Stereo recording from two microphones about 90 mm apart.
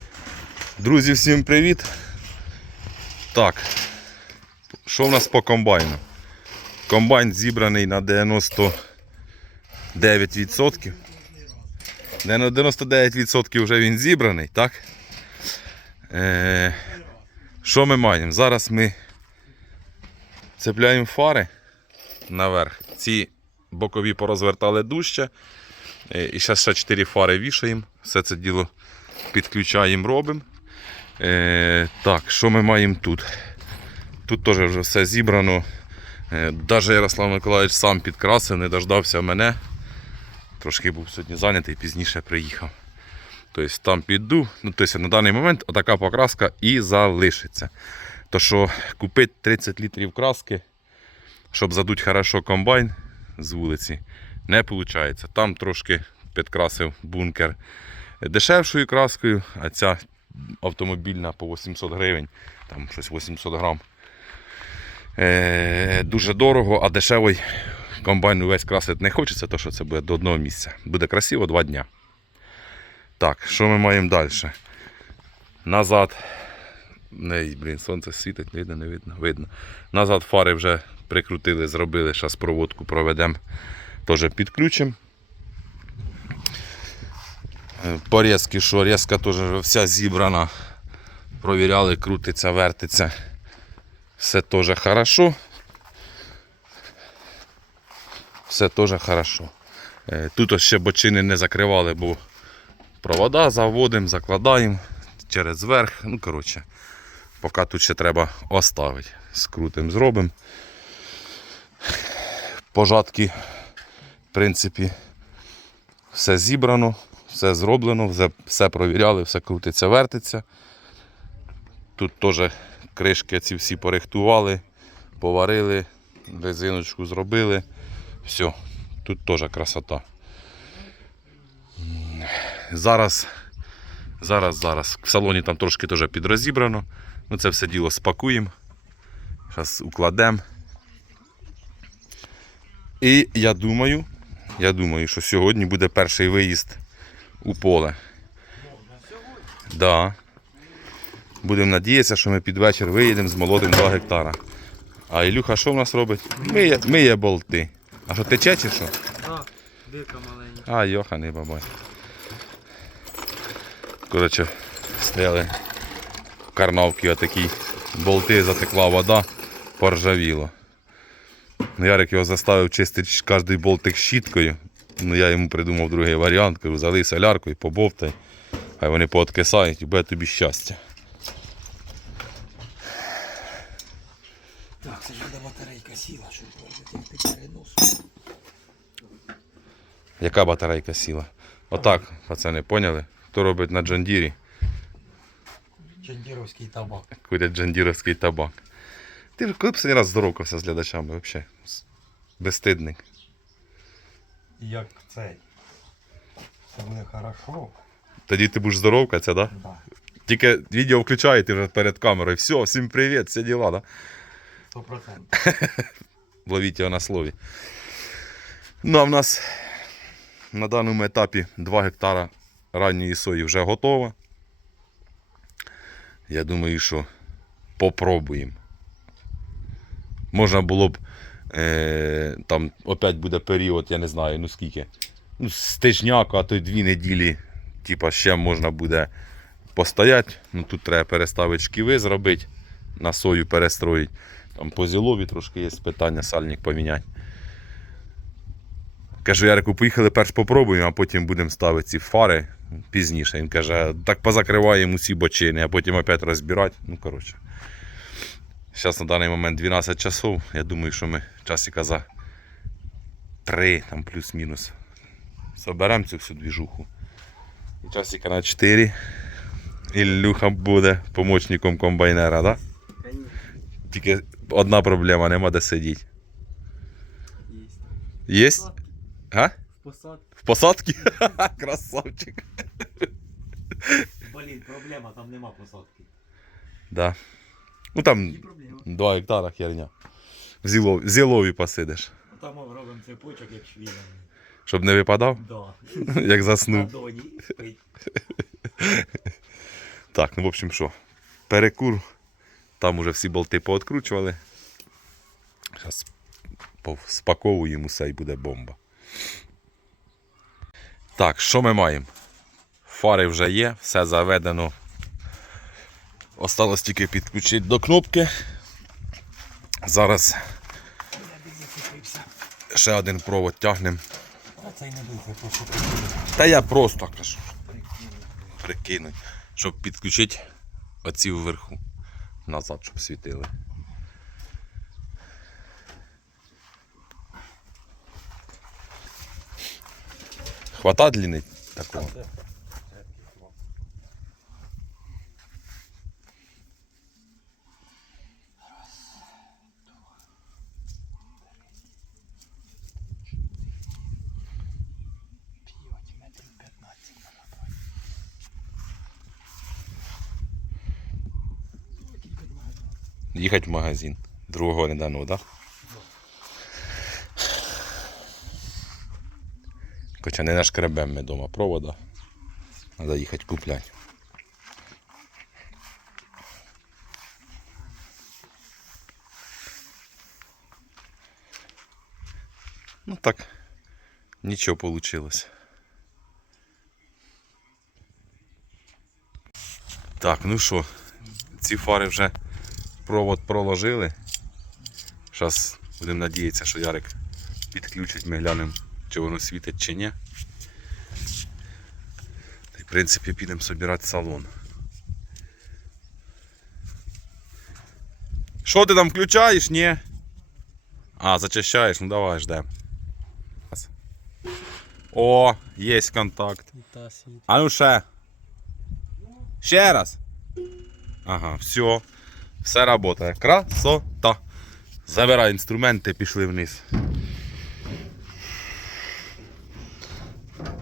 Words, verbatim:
Друзі, всім привіт! Так, що в нас по комбайну? Комбайн зібраний на дев'яносто дев'ять відсотків. На дев'яносто дев'ять відсотків вже він зібраний, так? Е, що ми маємо? Зараз ми цепляємо фари наверх. Ці бокові порозвертали дужче. І зараз ще чотири фари вішаємо. Все це діло підключаємо, робимо. Е, так, що ми маємо тут? Тут теж вже все зібрано. Е, навіть Ярослав Миколаївич сам підкрасив, не дождався мене. Трошки був сьогодні зайнятий, пізніше приїхав. Тобто там піду, ну, тобто на даний момент отака покраска і залишиться. То що купити тридцять літрів краски, щоб задуть хорошо комбайн з вулиці, не виходить. Там трошки підкрасив бункер дешевшою краскою, а ця автомобільна по вісімсот гривень, там щось вісімсот грам. Е, дуже дорого, а дешевий комбайн увесь красити не хочеться, то що це буде до одного місця. Буде красиво два дня. Так, що ми маємо далі? Назад, не, блін, сонце світить, видно, не видно, видно. Назад фари вже прикрутили, зробили, зараз проводку проведемо, теж підключимо. Порізки, що різка теж вся зібрана, провіряли, крутиться, вертиться, все теж хорошо. Все теж хорошо. Тут ще бочини не закривали, бо провода заводимо, закладаємо через верх. Ну, коротше, поки тут ще треба оставити. Скрутимо, зробимо. Пожатки, в принципі, все зібрано, все зроблено, все, все провіряли, все крутиться, вертиться. Тут теж кришки ці всі порихтували, поварили, резиночку зробили. Все, тут теж красота. Зараз, зараз, зараз, в салоні там трошки теж підрозібрано. Ми це все діло спакуємо. Зараз укладемо. І я думаю, я думаю, що сьогодні буде перший виїзд у поле. Да. Будемо надіятися, що ми під вечір виїдемо з молодим два гектара. А Ілюха що в нас робить? Миє, миє болти. А що, тече чи що? Так, дирка маленька. А, йоханий бабай. Коротше, стояли в карнавці отакі болти, затекла вода, поржавіло. Ярик його заставив чистити кожний болтик щіткою. Ну, я йому придумав другий варіант, кажу, залий соляркою, побовтай, хай вони пооткисають і буде тобі щастя. Так, це ж де батарейка сіла, що ти переносиш. Яка батарейка сіла? Отак, пацани, поняли? Хто робить на джандірі? Джандіровський табак. Курять джандіровський табак. Ти ж коли б сьогодні раз здоровкався з глядачами взагалі? Безстидник. Як цей. Це буде хорошо. Тоді ти будеш здоровкатися, так? Да? Так. Тільки відео включає, ти вже перед камерою. Все, всім привіт, всі діла, так? Сто процентів. Ловіть його на слові. Ну, а в нас на даному етапі два гектара ранньої сої вже готово. Я думаю, що попробуємо. Можна було б, е, там опять буде період, я не знаю, ну скільки. Ну, з тижняка, а то й дві неділі, типа ще можна буде постояти. Ну, тут треба переставити шківи зробити, на сою перестроїти. Там по зілові трошки є питання, сальник поміняти. Кажу, Ярику, поїхали перш попробуємо, а потім будемо ставити ці фари пізніше. Він каже, так позакриваємо усі бочини, а потім опять розбирати. Ну, коротше. Зараз на даний момент дванадцять часов. Я думаю, що ми часика за три, там плюс-мінус, соберемо цю всю двіжуху. І часика на чотири. Ілюха буде помічником комбайнера, так? Да? Тільки одна проблема, нема де сидіти. Є? Є? А? В посадці. В посадці? Красавчик. Блін, проблема, там нема посадки. Да. Ну там два гектара херня. В зілові, в зілові посидиш. Там ми робимо цепочок, як швіна. Щоб не випадав? Да. Як заснув. На доні спить. Так, ну в общем що, перекур. Там уже всі болти пооткручували. Зараз спаковуємо усе і буде бомба. Так, що ми маємо? Фари вже є, все заведено. Осталось тільки підключити до кнопки. Зараз ще один провод тягнемо. Та я просто кажу. Прикинуть, щоб підключити оці вверху. Назад, щоб світили. Хвата длини такого? Їхати в магазин. Другого не дано, так? Да? Хоча не нашкребемо ми вдома провода. Треба їхати купляти. Ну так, нічого вийшло. Так, ну що, ці фари вже провод проложили. Зараз будемо надіятися, що Ярик підключить, ми глянемо, чи воно світить, чи ні. Та й в принципі підемо збирати салон. Що ти там включаєш? Ні? А, зачищаєш? Ну давай, ждемо. О, є контакт. А ну ще. Ще раз. Ага, все. Все працює. Красота. Забирай інструменти, пішли вниз.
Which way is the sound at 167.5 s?
10° left (ahead or behind).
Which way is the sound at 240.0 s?
20° left (ahead or behind).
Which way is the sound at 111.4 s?
15° left (ahead or behind).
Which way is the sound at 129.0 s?
5° right (ahead or behind).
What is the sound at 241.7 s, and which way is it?
Speech, 90° left.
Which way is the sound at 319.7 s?
20° left (ahead or behind).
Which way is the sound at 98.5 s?
40° left (ahead or behind).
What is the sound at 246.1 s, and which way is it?
Speech, 35° left (ahead or behind).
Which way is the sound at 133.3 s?
10° left (ahead or behind).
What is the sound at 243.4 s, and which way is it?
Speech, 35° left (ahead or behind).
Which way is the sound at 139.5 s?
25° left (ahead or behind).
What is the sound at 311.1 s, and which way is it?
Speech, 5° left (ahead or behind).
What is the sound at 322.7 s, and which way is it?
Speech, 10° left (ahead or behind).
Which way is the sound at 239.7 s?
35° left (ahead or behind).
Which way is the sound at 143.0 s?
40° left (ahead or behind).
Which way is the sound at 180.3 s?
85° left.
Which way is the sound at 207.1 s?
15° left (ahead or behind).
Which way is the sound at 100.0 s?
10° left (ahead or behind).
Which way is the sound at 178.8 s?
15° left (ahead or behind).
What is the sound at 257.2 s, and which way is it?
Speech, 25° left (ahead or behind).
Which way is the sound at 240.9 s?
15° left (ahead or behind).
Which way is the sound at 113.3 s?
15° left (ahead or behind).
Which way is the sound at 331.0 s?
5° right (ahead or behind).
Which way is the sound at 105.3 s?
10° left (ahead or behind).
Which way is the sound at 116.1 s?
35° left (ahead or behind).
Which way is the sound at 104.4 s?
25° left (ahead or behind).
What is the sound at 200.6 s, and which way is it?
Speech, 5° left (ahead or behind).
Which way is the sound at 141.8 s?
60° left (ahead or behind).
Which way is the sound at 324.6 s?
30° left (ahead or behind).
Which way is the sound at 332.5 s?
35° left (ahead or behind).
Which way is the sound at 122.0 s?
15° left (ahead or behind).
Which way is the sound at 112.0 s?
45° left (ahead or behind).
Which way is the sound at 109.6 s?
35° right (ahead or behind).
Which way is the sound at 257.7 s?
15° left (ahead or behind).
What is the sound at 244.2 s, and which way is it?
Speech, 45° left (ahead or behind).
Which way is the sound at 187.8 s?
45° left (ahead or behind).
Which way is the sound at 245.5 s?
75° left (ahead or behind).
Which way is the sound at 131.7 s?
90° left.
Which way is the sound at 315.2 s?
20° left (ahead or behind).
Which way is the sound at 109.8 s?
25° right (ahead or behind).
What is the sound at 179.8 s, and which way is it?
Speech, 15° left (ahead or behind).